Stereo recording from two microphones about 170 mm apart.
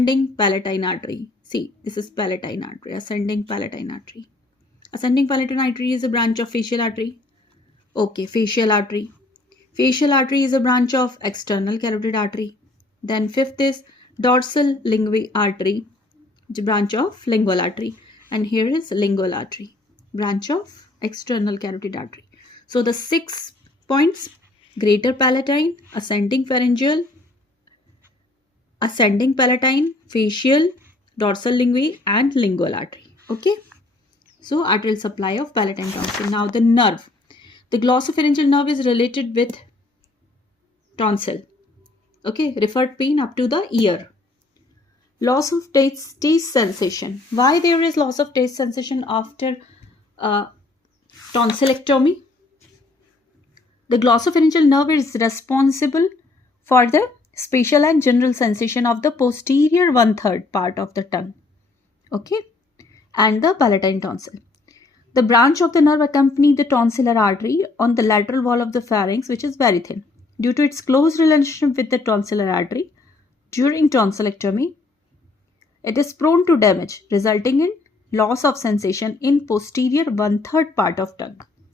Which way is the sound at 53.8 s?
25° left (ahead or behind).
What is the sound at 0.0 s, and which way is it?
Speech, 25° left (ahead or behind).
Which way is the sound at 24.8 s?
25° left (ahead or behind).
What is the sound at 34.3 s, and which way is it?
Speech, 25° left (ahead or behind).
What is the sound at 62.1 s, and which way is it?
A woman's voice, 20° left (ahead or behind).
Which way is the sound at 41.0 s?
30° left (ahead or behind).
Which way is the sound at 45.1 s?
20° left (ahead or behind).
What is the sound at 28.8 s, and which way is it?
Speech, 25° left (ahead or behind).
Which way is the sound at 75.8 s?
15° left (ahead or behind).